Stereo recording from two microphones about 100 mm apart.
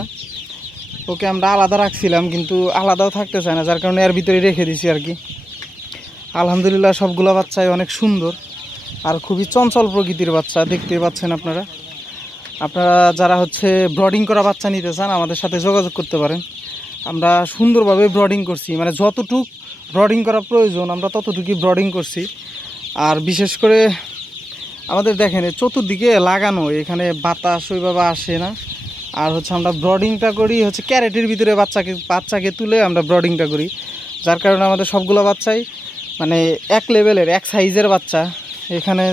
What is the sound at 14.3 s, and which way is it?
Speech, centre (ahead or behind).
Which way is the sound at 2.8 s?
20° left (ahead or behind).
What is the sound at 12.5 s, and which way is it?
Speech, 20° left (ahead or behind).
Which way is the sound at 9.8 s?
10° left (ahead or behind).